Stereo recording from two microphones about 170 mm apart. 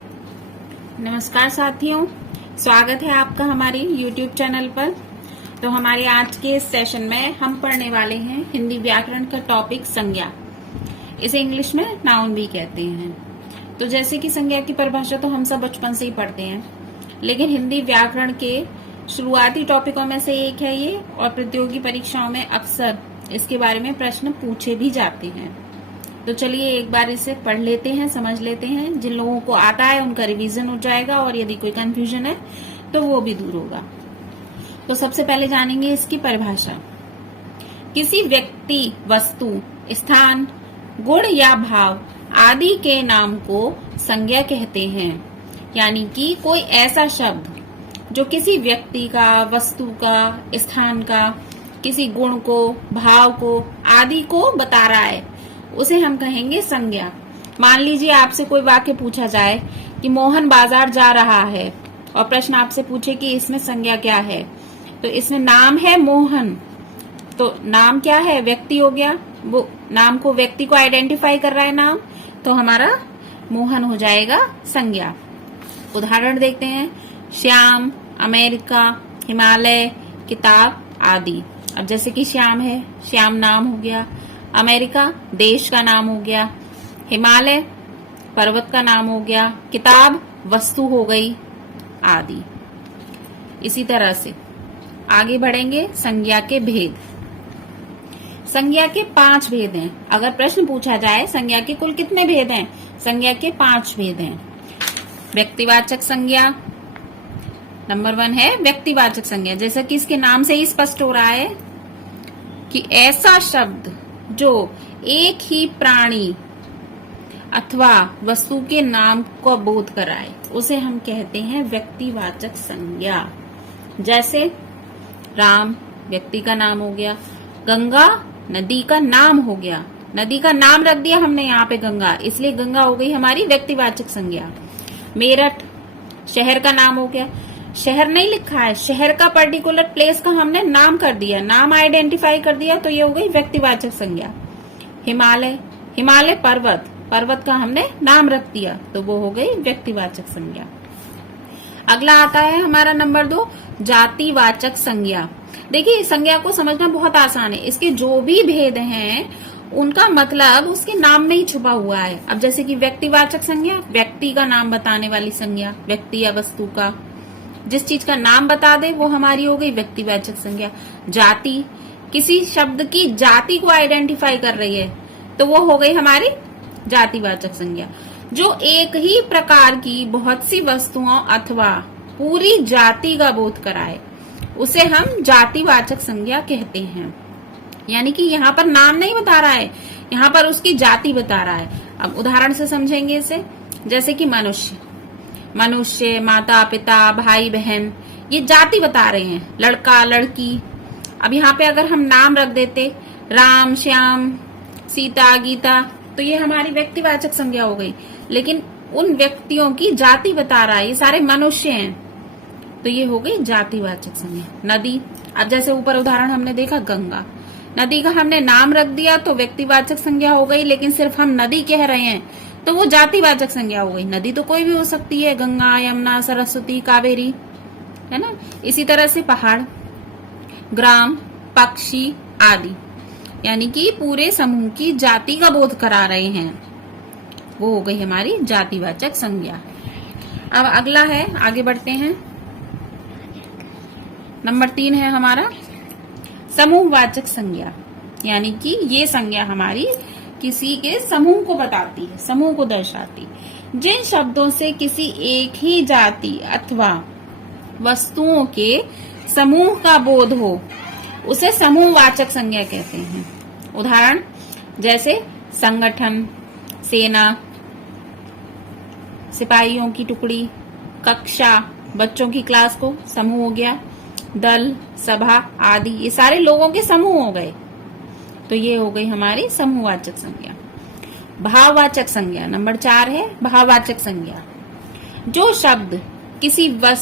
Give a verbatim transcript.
नमस्कार साथियों, स्वागत है आपका हमारे YouTube चैनल पर। तो हमारे आज के इस सेशन में हम पढ़ने वाले हैं हिंदी व्याकरण का टॉपिक संज्ञा। इसे इंग्लिश में नाउन भी कहते हैं। तो जैसे कि संज्ञा की परिभाषा तो हम सब बचपन से ही पढ़ते हैं, लेकिन हिंदी व्याकरण के शुरुआती टॉपिकों में से एक है ये, और प्रतियोगी परीक्षाओं में अक्सर इसके बारे में प्रश्न पूछे भी जाते हैं। तो चलिए एक बार इसे पढ़ लेते हैं, समझ लेते हैं। जिन लोगों को आता है उनका रिवीजन हो जाएगा, और यदि कोई कंफ्यूजन है तो वो भी दूर होगा। तो सबसे पहले जानेंगे इसकी परिभाषा। किसी व्यक्ति, वस्तु, स्थान, गुण या भाव आदि के नाम को संज्ञा कहते हैं। यानी कि कोई ऐसा शब्द जो किसी व्यक्ति का, वस्तु का, स्थान का, किसी गुण को, भाव को आदि को बता रहा है, उसे हम कहेंगे संज्ञा। मान लीजिए आपसे कोई वाक्य पूछा जाए कि मोहन बाजार जा रहा है, और प्रश्न आपसे पूछे कि इसमें संज्ञा क्या है। तो इसमें नाम है मोहन, तो नाम क्या है? व्यक्ति हो गया। वो नाम को, व्यक्ति को आइडेंटिफाई कर रहा है नाम, तो हमारा मोहन हो जाएगा संज्ञा। उदाहरण देखते हैं, श्याम, अमेरिका, हिमालय, किताब आदि। अब जैसे कि श्याम है, श्याम नाम हो गया। अमेरिका देश का नाम हो गया। हिमालय पर्वत का नाम हो गया। किताब वस्तु हो गई आदि। इसी तरह से आगे बढ़ेंगे। संज्ञा के भेद। संज्ञा के पांच भेद हैं। अगर प्रश्न पूछा जाए संज्ञा के कुल कितने भेद हैं, संज्ञा के पांच भेद हैं। व्यक्तिवाचक संज्ञा नंबर वन है व्यक्तिवाचक संज्ञा। जैसा कि इसके नाम से ही स्पष्ट हो रहा है कि ऐसा शब्द जो एक ही प्राणी अथवा वस्तु के नाम को बोध कराए, उसे हम कहते हैं व्यक्तिवाचक संज्ञा। जैसे राम व्यक्ति का नाम हो गया, गंगा नदी का नाम हो गया। नदी का नाम रख दिया हमने यहाँ पे गंगा, इसलिए गंगा हो गई हमारी व्यक्तिवाचक संज्ञा। मेरठ शहर का नाम हो गया। शहर नहीं लिखा है, शहर का पर्टिकुलर प्लेस का हमने नाम कर दिया, नाम आइडेंटिफाई कर दिया, तो ये हो गई व्यक्तिवाचक संज्ञा। हिमालय हिमालय पर्वत, पर्वत का हमने नाम रख दिया, तो वो हो गई व्यक्तिवाचक संज्ञा। अगला आता है हमारा नंबर दो, जातिवाचक संज्ञा। देखिए संज्ञा को समझना बहुत आसान है। इसके जो भी भेद हैं उनका मतलब उसके नाम में ही छुपा हुआ है। अब जैसे कि व्यक्तिवाचक संज्ञा, व्यक्ति का नाम बताने वाली संज्ञा, व्यक्ति या वस्तु का जिस चीज का नाम बता दे वो हमारी हो गई व्यक्तिवाचक संज्ञा। जाति किसी शब्द की जाति को आइडेंटिफाई कर रही है, तो वो हो गई हमारी जातिवाचक संज्ञा। जो एक ही प्रकार की बहुत सी वस्तुओं अथवा पूरी जाति का बोध कराए, उसे हम जातिवाचक संज्ञा कहते हैं। यानी कि यहाँ पर नाम नहीं बता रहा है, यहाँ पर उसकी जाति बता रहा है। अब उदाहरण से समझेंगे इसे। जैसे कि मनुष्य मनुष्य माता पिता, भाई बहन, ये जाति बता रहे हैं। लड़का लड़की। अब यहाँ पे अगर हम नाम रख देते राम, श्याम, सीता, गीता, तो ये हमारी व्यक्तिवाचक संज्ञा हो गई। लेकिन उन व्यक्तियों की जाति बता रहा है, ये सारे मनुष्य हैं, तो ये हो गई जातिवाचक संज्ञा। नदी, अब जैसे ऊपर उदाहरण हमने देखा गंगा, नदी का हमने नाम रख दिया तो व्यक्तिवाचक संज्ञा हो गई, लेकिन सिर्फ हम नदी कह रहे हैं तो वो जातिवाचक संज्ञा हो गई। नदी तो कोई भी हो सकती है, गंगा, यमुना, सरस्वती, कावेरी, है ना। इसी तरह से पहाड़, ग्राम, पक्षी आदि, यानी कि पूरे समूह की जाति का बोध करा रहे हैं, वो हो गई हमारी जातिवाचक संज्ञा। अब अगला है, आगे बढ़ते हैं। नंबर तीन है हमारा समूहवाचक संज्ञा। यानी कि ये संज्ञा हमारी किसी के समूह को बताती है, समूह को दर्शाती। जिन शब्दों से किसी एक ही जाति अथवा वस्तुओं के समूह का बोध हो, उसे समूहवाचक संज्ञा कहते हैं। उदाहरण जैसे संगठन, सेना, सिपाहियों की टुकड़ी, कक्षा, बच्चों की क्लास को समूह हो गया, दल, सभा आदि, ये सारे लोगों के समूह हो गए, तो ये हो गई हमारी समूहवाचक संज्ञा। भाववाचक संज्ञा नंबर चार है भाववाचक संज्ञा। जो शब्द किसी वस्तु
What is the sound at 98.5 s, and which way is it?
A woman's voice, 45° right (ahead or behind).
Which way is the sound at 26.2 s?
45° right (ahead or behind).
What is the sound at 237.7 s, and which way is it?
A woman's voice, 60° right (ahead or behind).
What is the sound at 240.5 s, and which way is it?
A woman's voice, 65° right (ahead or behind).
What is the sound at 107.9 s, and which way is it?
A woman's voice, 50° right (ahead or behind).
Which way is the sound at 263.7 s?
45° right (ahead or behind).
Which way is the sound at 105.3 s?
55° right (ahead or behind).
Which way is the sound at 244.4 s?
60° right (ahead or behind).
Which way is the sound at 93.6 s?
50° right (ahead or behind).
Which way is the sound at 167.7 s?
55° right (ahead or behind).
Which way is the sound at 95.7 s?
55° right (ahead or behind).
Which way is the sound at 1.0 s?
45° right (ahead or behind).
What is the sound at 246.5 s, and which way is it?
A woman's voice, 50° right (ahead or behind).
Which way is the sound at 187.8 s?
55° right (ahead or behind).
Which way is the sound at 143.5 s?
45° right (ahead or behind).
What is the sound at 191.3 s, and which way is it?
A woman's voice, 55° right (ahead or behind).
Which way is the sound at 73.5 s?
45° right (ahead or behind).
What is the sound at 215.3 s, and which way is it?
A woman's voice, 50° right (ahead or behind).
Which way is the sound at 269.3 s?
50° right (ahead or behind).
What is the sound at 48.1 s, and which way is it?
A woman's voice, 40° right (ahead or behind).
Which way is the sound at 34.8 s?
40° right (ahead or behind).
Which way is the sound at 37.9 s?
45° right (ahead or behind).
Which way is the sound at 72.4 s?
55° right (ahead or behind).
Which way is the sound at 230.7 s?
55° right (ahead or behind).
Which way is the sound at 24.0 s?
40° right (ahead or behind).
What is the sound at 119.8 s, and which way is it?
A woman's voice, 50° right (ahead or behind).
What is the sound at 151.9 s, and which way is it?
A woman's voice, 50° right (ahead or behind).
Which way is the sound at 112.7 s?
65° right (ahead or behind).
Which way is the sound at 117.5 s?
55° right (ahead or behind).